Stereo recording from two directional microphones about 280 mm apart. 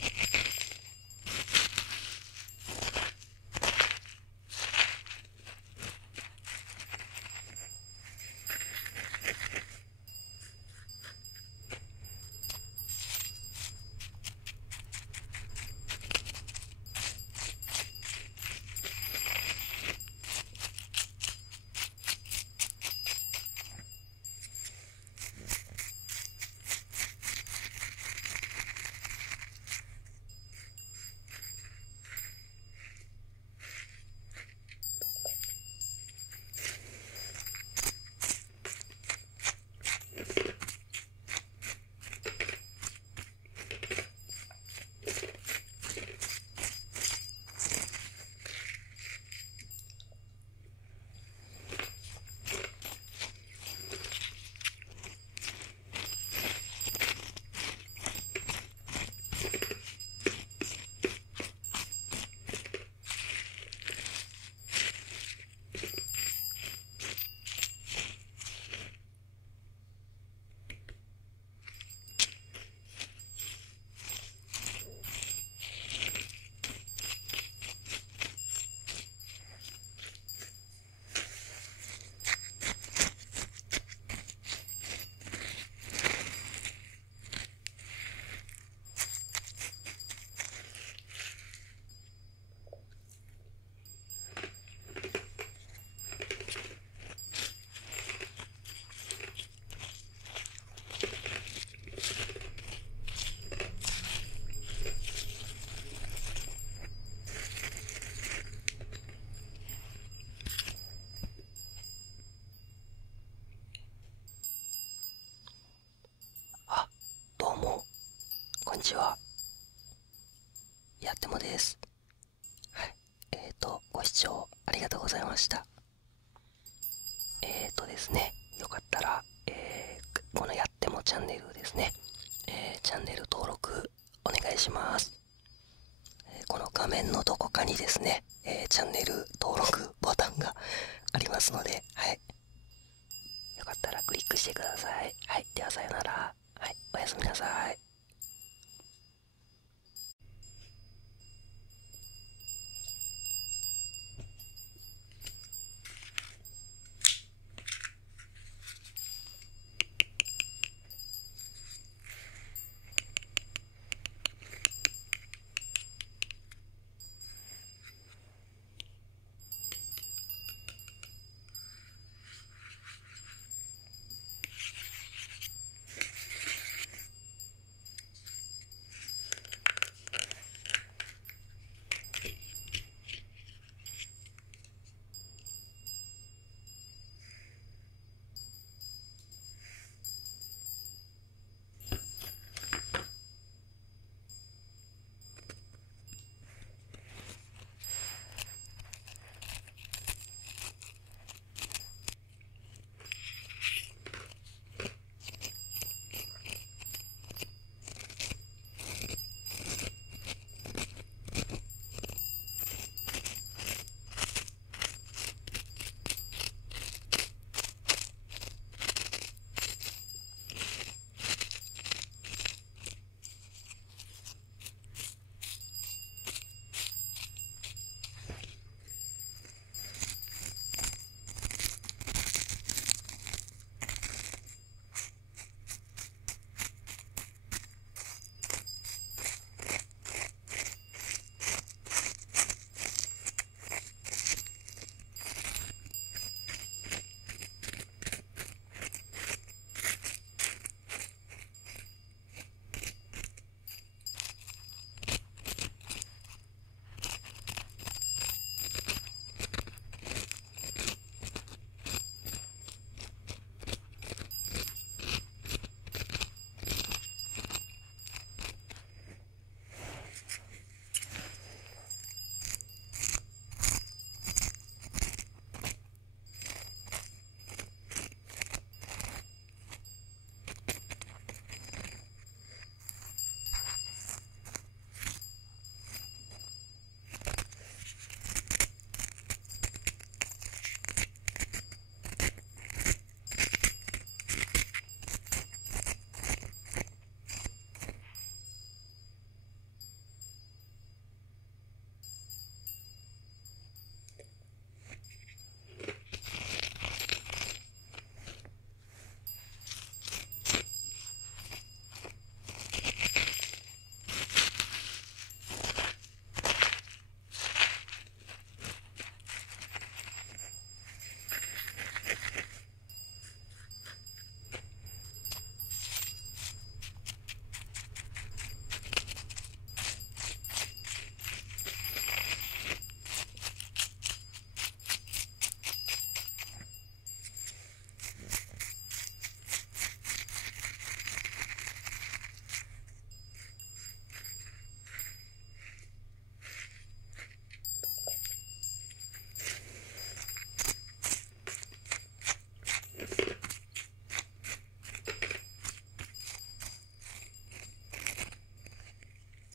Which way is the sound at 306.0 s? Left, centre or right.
Centre.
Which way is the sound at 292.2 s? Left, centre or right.
Centre.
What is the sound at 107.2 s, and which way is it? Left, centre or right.
Smoke detector, centre.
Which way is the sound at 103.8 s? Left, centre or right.
Centre.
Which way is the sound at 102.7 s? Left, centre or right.
Centre.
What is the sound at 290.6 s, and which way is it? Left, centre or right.
Squeak, centre.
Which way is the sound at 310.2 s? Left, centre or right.
Centre.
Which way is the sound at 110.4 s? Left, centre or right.
Centre.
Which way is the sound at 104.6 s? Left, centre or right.
Centre.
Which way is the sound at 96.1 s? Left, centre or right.
Centre.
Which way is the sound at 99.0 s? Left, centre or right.
Centre.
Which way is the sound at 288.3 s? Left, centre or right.
Centre.